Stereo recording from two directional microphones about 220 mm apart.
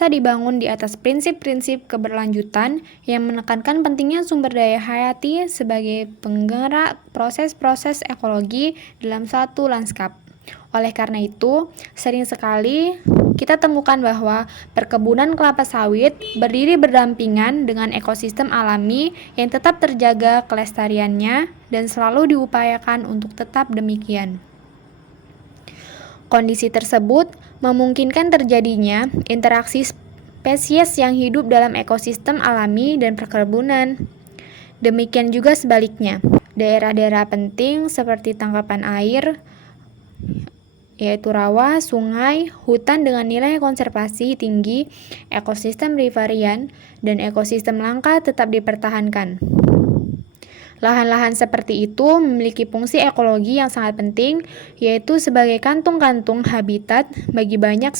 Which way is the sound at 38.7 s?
45° right (ahead or behind).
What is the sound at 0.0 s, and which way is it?
A woman's voice, 40° right (ahead or behind).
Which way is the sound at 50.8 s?
45° right (ahead or behind).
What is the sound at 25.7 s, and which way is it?
A woman's voice, 40° right (ahead or behind).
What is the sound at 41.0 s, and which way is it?
A woman's voice, 40° right (ahead or behind).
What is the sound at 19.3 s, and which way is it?
A woman's voice, 45° right (ahead or behind).